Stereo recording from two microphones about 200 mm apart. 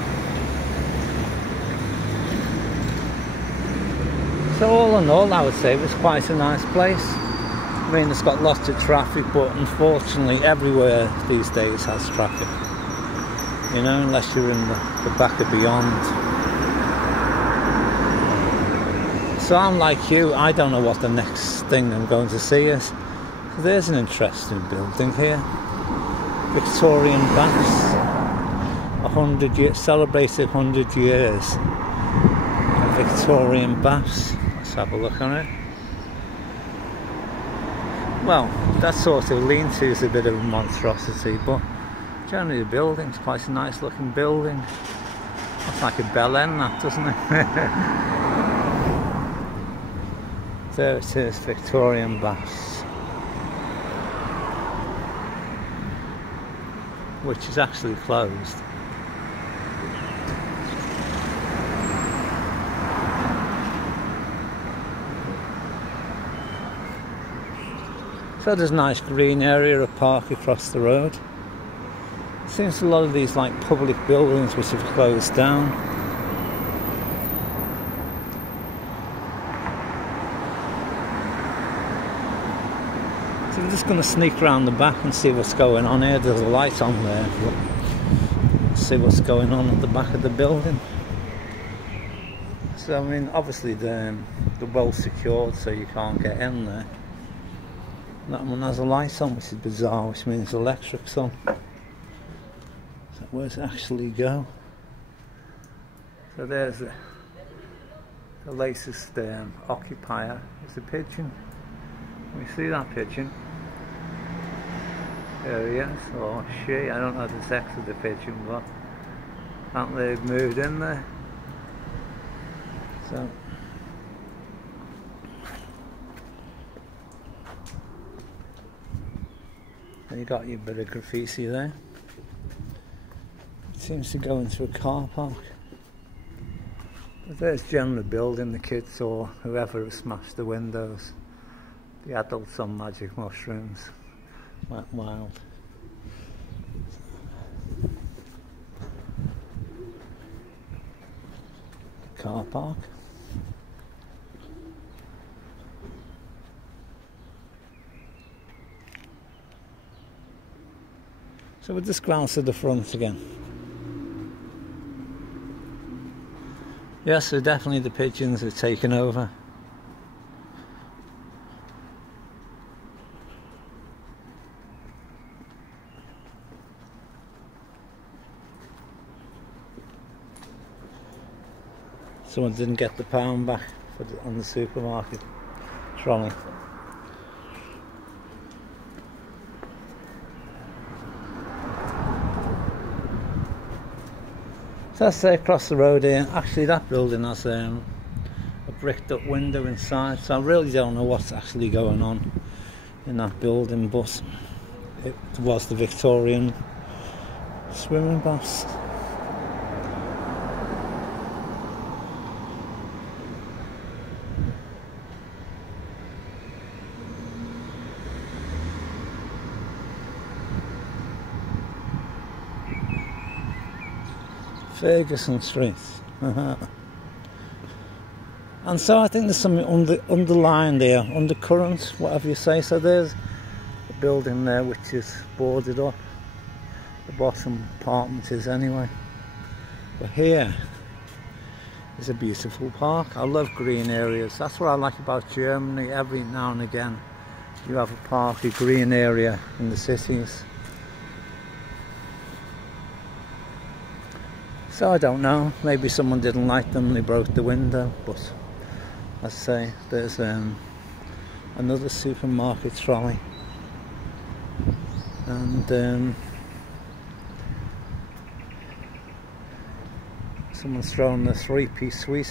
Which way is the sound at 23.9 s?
30° left (ahead or behind).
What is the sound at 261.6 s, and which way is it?
Speech, 25° left (ahead or behind).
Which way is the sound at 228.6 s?
30° left (ahead or behind).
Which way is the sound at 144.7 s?
30° left (ahead or behind).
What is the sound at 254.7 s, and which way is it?
Speech, 15° left (ahead or behind).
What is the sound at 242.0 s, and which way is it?
Speech, 25° left (ahead or behind).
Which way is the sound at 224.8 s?
25° left (ahead or behind).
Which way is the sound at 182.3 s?
30° left (ahead or behind).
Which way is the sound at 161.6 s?
40° left (ahead or behind).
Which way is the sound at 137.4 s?
15° left (ahead or behind).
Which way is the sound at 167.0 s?
25° left (ahead or behind).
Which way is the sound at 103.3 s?
25° left (ahead or behind).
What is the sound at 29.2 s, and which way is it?
Speech, 30° left (ahead or behind).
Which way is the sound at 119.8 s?
Centre (ahead or behind).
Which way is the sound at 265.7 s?
20° left (ahead or behind).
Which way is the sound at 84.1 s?
35° left (ahead or behind).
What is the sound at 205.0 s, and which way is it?
Speech, 30° left (ahead or behind).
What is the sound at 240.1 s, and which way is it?
Speech, 35° left (ahead or behind).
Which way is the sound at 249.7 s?
20° left (ahead or behind).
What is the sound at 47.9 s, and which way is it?
Vehicle, 50° right (ahead or behind).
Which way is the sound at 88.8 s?
25° left (ahead or behind).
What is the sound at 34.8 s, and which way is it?
Speech, 20° left (ahead or behind).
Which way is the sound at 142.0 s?
15° left (ahead or behind).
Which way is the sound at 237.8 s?
15° left (ahead or behind).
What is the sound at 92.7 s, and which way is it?
Speech, 20° left (ahead or behind).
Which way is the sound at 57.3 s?
25° left (ahead or behind).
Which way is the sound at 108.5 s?
10° left (ahead or behind).